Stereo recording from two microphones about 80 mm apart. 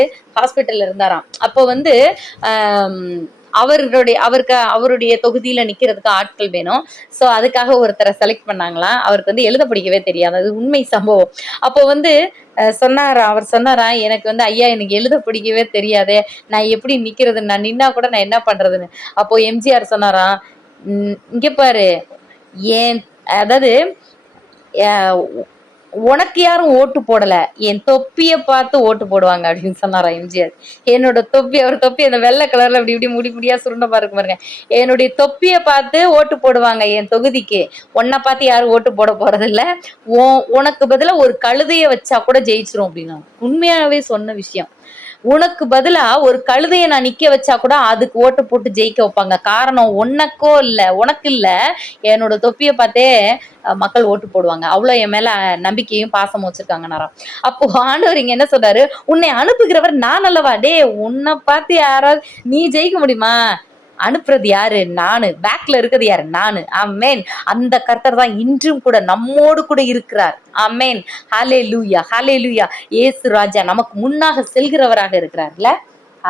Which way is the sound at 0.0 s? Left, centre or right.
Centre.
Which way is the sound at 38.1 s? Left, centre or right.
Centre.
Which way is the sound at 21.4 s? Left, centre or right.
Centre.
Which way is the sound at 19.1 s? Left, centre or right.
Centre.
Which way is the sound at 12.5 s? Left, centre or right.
Left.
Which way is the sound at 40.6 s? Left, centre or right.
Centre.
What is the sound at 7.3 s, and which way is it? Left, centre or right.
A woman's voice, centre.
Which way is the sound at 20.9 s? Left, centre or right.
Centre.